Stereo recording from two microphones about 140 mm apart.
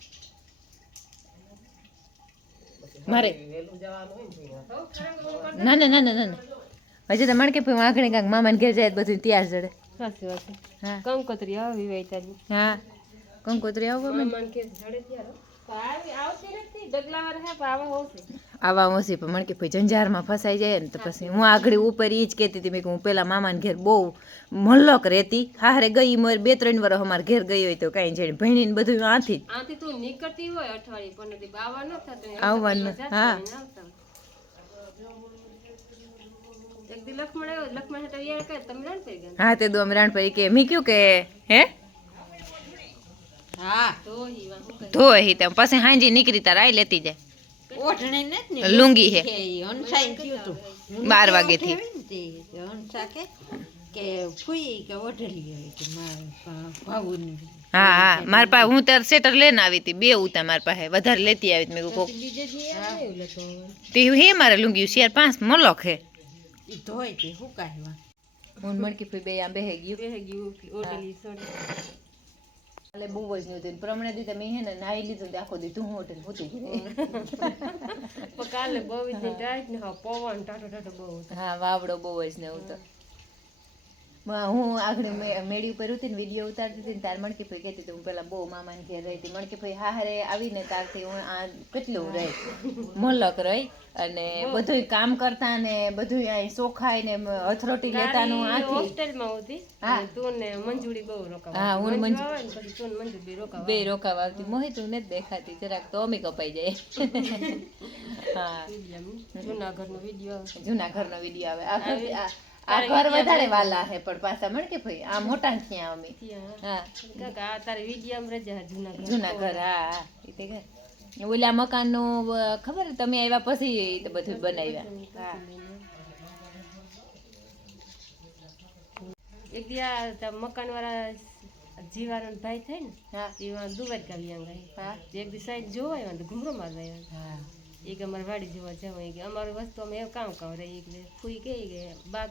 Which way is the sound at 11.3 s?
10° right (ahead or behind).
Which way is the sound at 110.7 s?
30° right (ahead or behind).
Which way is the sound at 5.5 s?
40° left (ahead or behind).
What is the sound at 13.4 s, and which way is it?
Speech, 20° left (ahead or behind).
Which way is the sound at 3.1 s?
40° left (ahead or behind).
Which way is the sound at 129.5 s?
15° left (ahead or behind).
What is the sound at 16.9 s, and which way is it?
Speech, 20° left (ahead or behind).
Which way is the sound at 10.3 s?
25° left (ahead or behind).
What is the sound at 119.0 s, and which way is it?
Speech, 25° right (ahead or behind).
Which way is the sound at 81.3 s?
25° right (ahead or behind).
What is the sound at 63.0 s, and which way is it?
Speech, 90° left.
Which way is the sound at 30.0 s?
5° left (ahead or behind).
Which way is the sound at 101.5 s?
30° right (ahead or behind).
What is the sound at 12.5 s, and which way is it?
Bleat, 35° left (ahead or behind).